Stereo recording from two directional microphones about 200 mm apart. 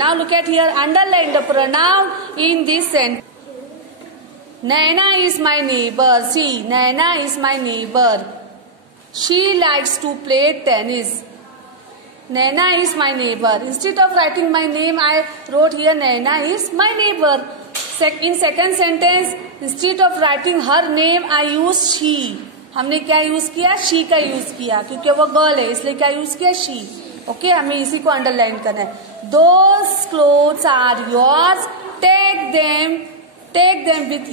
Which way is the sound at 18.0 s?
20° right (ahead or behind).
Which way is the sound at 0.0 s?
20° right (ahead or behind).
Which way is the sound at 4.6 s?
20° right (ahead or behind).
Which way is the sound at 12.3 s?
20° right (ahead or behind).